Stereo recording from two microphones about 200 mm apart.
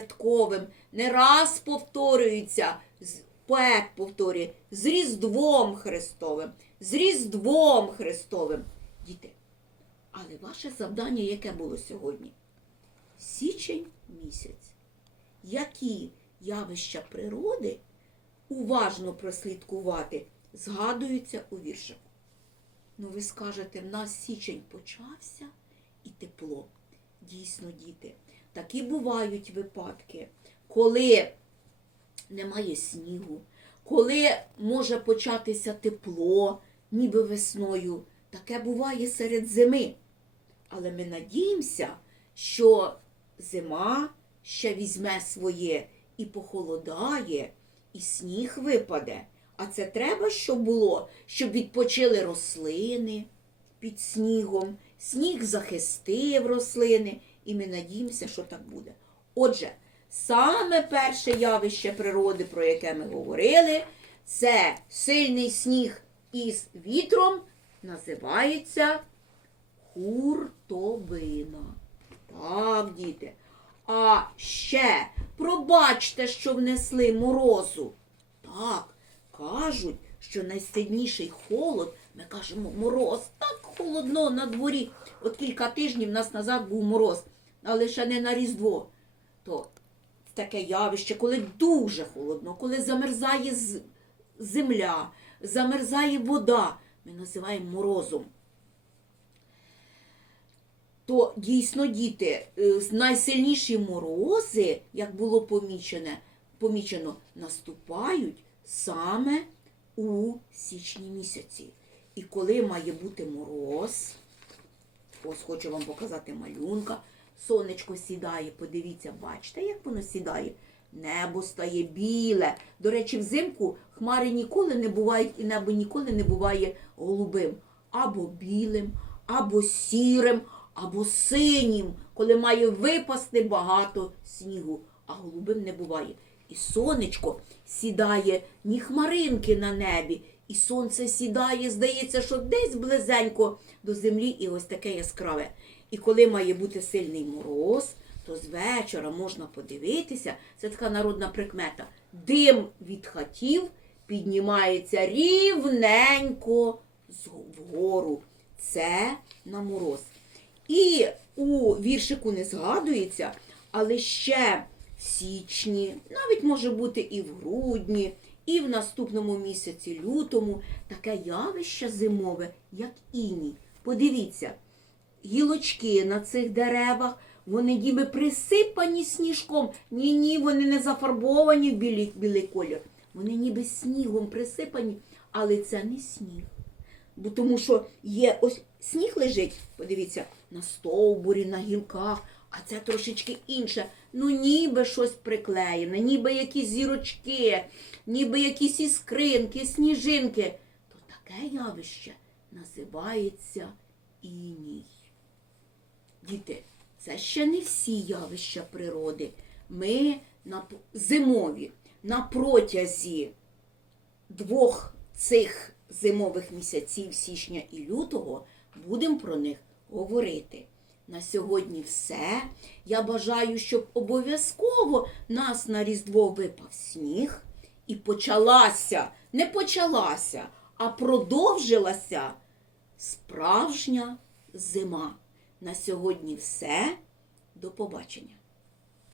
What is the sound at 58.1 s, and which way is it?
Speech, 10° left (ahead or behind).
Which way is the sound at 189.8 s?
10° left (ahead or behind).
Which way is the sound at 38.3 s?
10° left (ahead or behind).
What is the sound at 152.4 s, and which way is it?
A woman's voice, 10° left (ahead or behind).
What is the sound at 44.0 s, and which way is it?
Speech, 10° left (ahead or behind).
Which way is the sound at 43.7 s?
30° left (ahead or behind).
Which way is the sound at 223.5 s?
10° left (ahead or behind).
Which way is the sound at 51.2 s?
10° left (ahead or behind).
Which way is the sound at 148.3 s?
10° left (ahead or behind).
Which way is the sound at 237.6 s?
10° left (ahead or behind).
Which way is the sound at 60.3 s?
10° left (ahead or behind).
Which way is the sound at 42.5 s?
10° left (ahead or behind).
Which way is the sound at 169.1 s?
10° left (ahead or behind).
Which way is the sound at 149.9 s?
10° left (ahead or behind).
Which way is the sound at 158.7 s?
10° left (ahead or behind).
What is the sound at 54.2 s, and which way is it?
Speech, 10° left (ahead or behind).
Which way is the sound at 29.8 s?
10° left (ahead or behind).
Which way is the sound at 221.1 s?
10° left (ahead or behind).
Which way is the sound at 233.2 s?
10° left (ahead or behind).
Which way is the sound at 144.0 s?
15° left (ahead or behind).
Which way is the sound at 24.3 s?
10° left (ahead or behind).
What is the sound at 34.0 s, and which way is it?
Speech, 10° left (ahead or behind).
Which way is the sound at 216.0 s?
10° left (ahead or behind).